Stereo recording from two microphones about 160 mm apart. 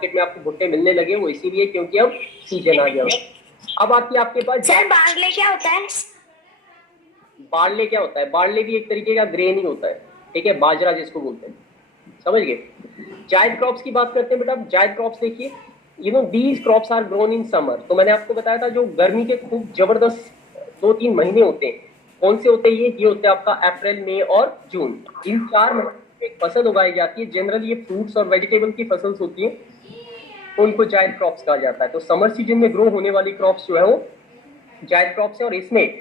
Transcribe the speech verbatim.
Market में आपको भुट्टे मिलने लगे वो इसीलिए क्योंकि अब सीजन आ गया। अब आती है आपके पास सर बार्ले क्या होता है? बार्ले क्या होता है? बार्ले भी एक तरीके का ग्रेन ही होता है, ठीक है, बाजरा जिसको बोलते हैं, समझ गए। जायद क्रॉप्स की बात करते हैं बेटा। जायद क्रॉप्स देखिए, you know these crops are grown in summer. तो मैंने आपको बताया था जो गर्मी के खूब जबरदस्त दो तीन महीने होते हैं, कौन से होते हैं ये ये होते हैं आपका अप्रैल, मई और जून। इन चार महीने एक फसल उगाई जाती है। जनरली ये फ्रूट्स और वेजिटेबल की फसल होती है, उनको जायद क्रॉप्स कहा जाता है। तो समर सीजन में ग्रो होने वाली क्रॉप्स जो है वो जायद क्रॉप्स है। और इसमें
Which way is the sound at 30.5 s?
35° left (ahead or behind).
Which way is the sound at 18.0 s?
30° left (ahead or behind).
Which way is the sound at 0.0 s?
30° left (ahead or behind).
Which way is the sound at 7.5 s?
30° left (ahead or behind).